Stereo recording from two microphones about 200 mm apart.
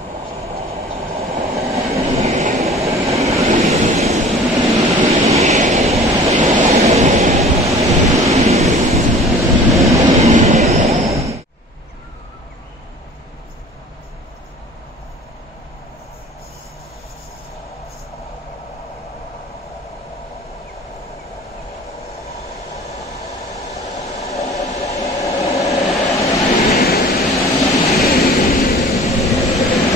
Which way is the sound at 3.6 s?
35° right (ahead or behind).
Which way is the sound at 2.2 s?
35° right (ahead or behind).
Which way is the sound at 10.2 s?
35° right (ahead or behind).